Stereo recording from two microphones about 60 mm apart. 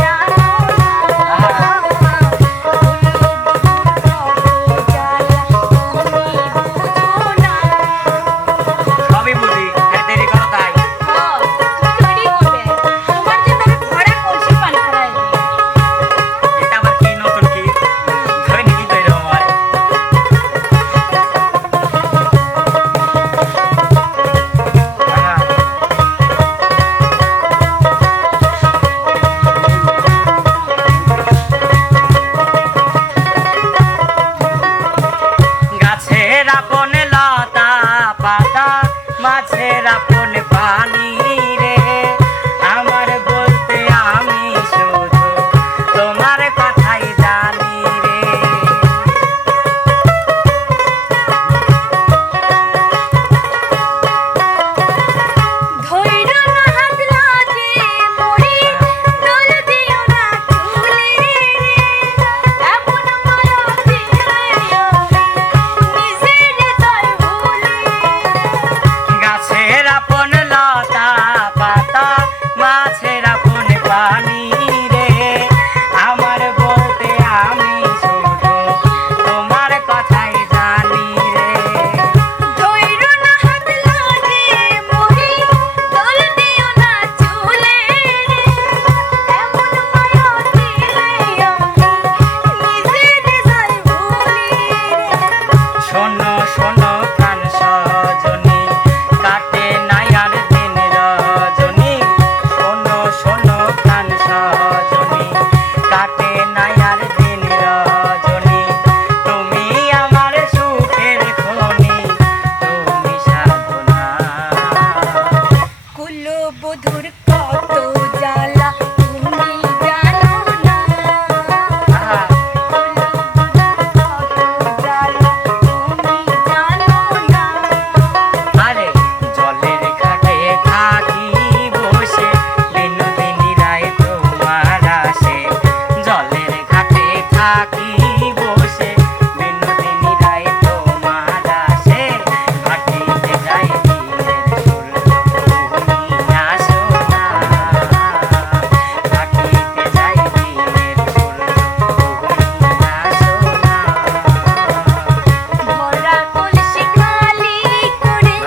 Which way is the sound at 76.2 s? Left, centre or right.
Right.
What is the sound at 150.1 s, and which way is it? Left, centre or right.
Music, right.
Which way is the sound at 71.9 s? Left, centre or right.
Centre.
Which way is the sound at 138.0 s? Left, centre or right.
Right.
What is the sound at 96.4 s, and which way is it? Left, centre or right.
Music, right.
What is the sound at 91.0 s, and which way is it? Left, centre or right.
Music, right.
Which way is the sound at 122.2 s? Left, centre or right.
Right.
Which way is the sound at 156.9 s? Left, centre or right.
Right.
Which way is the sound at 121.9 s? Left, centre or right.
Centre.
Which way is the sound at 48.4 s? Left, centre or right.
Right.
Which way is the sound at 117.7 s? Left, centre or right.
Right.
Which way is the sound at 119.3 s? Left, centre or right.
Right.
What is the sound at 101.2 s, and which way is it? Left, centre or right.
Music, right.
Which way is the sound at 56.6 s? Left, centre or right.
Centre.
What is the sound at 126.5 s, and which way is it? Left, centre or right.
Music, right.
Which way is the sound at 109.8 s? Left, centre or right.
Centre.